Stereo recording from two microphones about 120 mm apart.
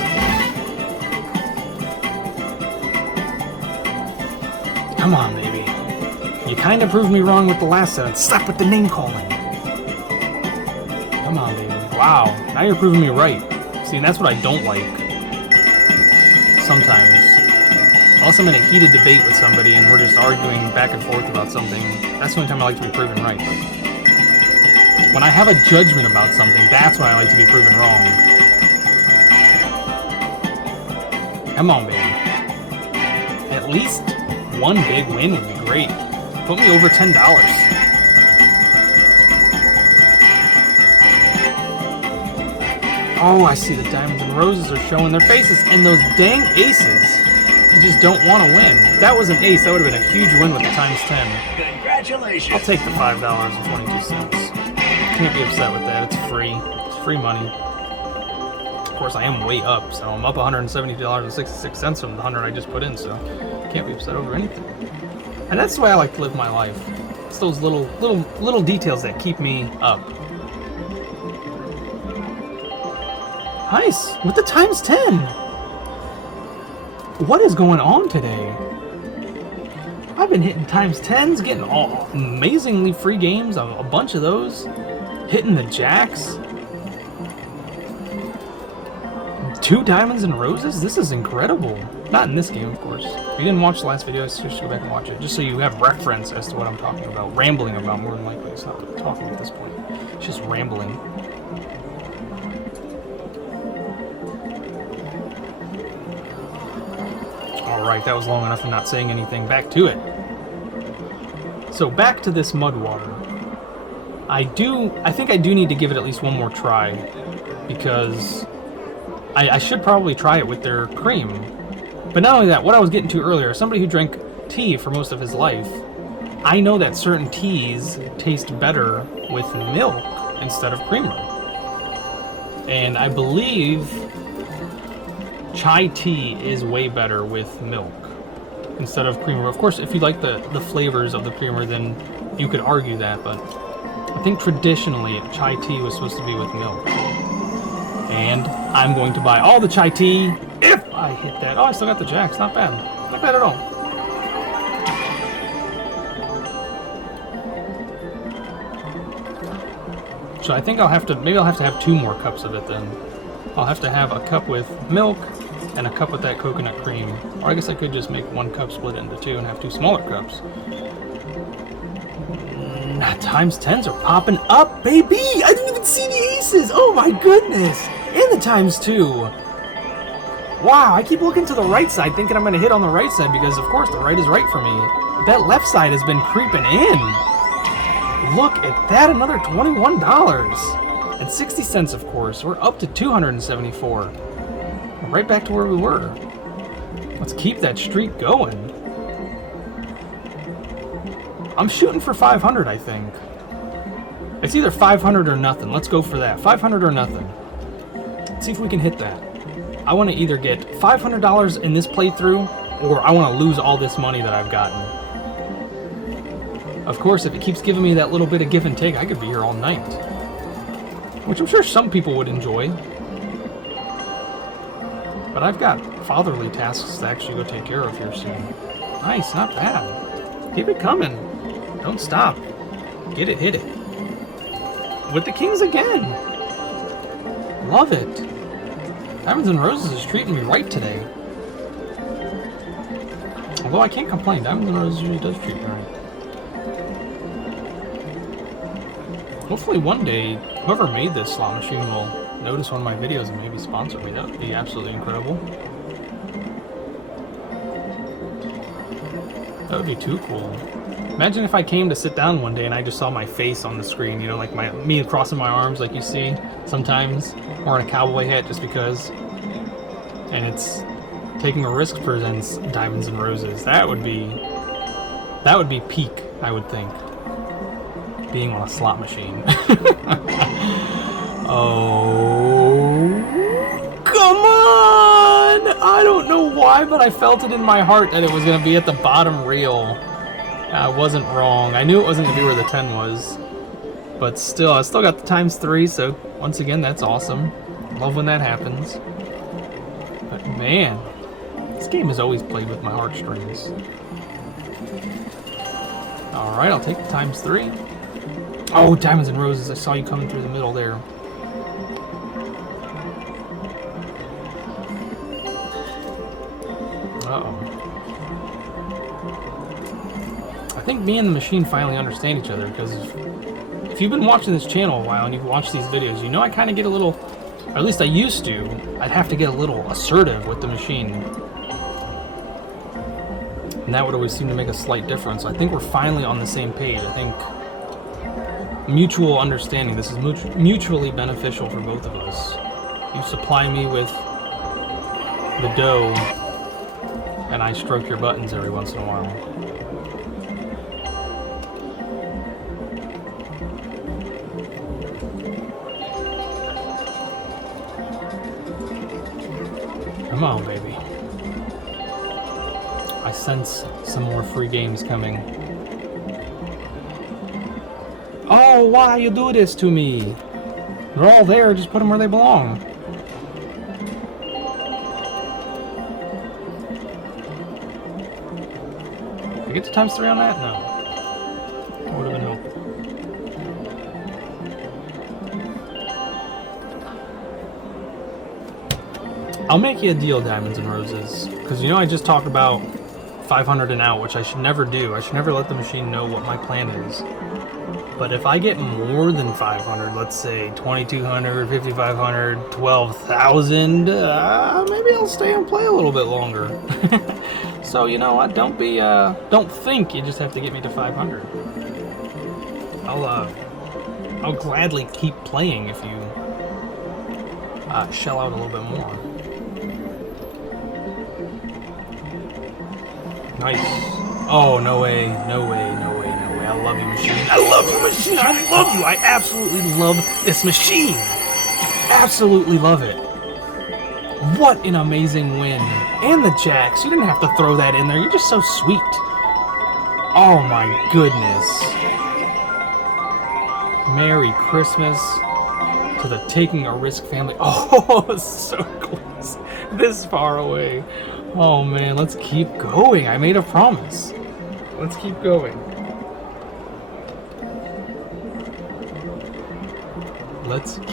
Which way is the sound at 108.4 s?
45° right (ahead or behind).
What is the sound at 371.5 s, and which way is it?
Speech, 55° right (ahead or behind).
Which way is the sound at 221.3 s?
45° right (ahead or behind).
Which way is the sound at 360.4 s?
45° right (ahead or behind).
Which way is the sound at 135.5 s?
55° right (ahead or behind).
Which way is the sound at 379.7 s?
45° right (ahead or behind).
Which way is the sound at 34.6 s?
45° right (ahead or behind).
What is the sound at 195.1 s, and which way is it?
Speech, 40° right (ahead or behind).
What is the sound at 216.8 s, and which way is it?
Speech, 45° right (ahead or behind).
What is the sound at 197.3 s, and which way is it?
Speech, 40° right (ahead or behind).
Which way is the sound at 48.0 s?
55° right (ahead or behind).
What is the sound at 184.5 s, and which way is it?
Music, 60° right (ahead or behind).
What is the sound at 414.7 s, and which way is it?
Speech, 50° right (ahead or behind).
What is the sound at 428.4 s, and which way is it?
Speech, 20° right (ahead or behind).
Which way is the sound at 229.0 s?
50° right (ahead or behind).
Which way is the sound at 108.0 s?
30° right (ahead or behind).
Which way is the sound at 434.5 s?
40° right (ahead or behind).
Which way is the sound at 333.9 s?
45° right (ahead or behind).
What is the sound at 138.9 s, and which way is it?
Speech, 50° right (ahead or behind).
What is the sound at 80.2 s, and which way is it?
Speech, 50° right (ahead or behind).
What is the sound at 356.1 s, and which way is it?
Music, 30° left (ahead or behind).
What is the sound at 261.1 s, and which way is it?
Speech, 40° right (ahead or behind).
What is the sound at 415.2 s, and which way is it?
Speech, 50° right (ahead or behind).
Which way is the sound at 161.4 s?
45° right (ahead or behind).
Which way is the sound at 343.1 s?
50° right (ahead or behind).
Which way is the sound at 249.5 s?
50° right (ahead or behind).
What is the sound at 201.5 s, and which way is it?
Speech, 40° right (ahead or behind).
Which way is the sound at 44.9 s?
55° right (ahead or behind).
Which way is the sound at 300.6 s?
45° right (ahead or behind).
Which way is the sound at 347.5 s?
50° right (ahead or behind).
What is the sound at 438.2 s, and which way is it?
Speech, 50° right (ahead or behind).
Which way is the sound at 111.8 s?
40° right (ahead or behind).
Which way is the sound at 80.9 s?
40° right (ahead or behind).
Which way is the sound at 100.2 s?
50° right (ahead or behind).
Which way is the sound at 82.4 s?
40° right (ahead or behind).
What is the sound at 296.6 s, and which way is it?
Speech, 35° right (ahead or behind).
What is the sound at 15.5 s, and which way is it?
Music, 60° right (ahead or behind).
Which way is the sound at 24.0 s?
60° right (ahead or behind).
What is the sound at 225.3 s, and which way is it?
Speech, 40° right (ahead or behind).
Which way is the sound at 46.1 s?
30° right (ahead or behind).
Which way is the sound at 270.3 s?
45° right (ahead or behind).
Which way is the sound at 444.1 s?
50° right (ahead or behind).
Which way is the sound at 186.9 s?
55° right (ahead or behind).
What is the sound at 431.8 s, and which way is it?
Speech, 50° right (ahead or behind).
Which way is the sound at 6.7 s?
50° right (ahead or behind).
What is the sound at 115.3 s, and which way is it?
Speech, 40° right (ahead or behind).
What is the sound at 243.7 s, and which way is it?
Speech, 45° right (ahead or behind).